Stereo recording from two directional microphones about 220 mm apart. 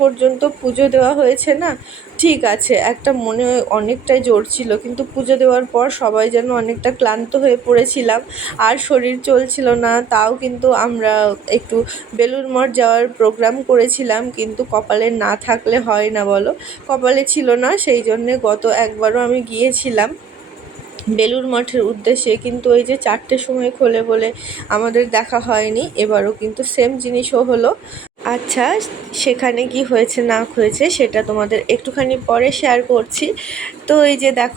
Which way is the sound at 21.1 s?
5° right (ahead or behind).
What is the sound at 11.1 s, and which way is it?
Speech, 70° right (ahead or behind).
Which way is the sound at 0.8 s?
5° right (ahead or behind).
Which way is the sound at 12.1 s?
5° right (ahead or behind).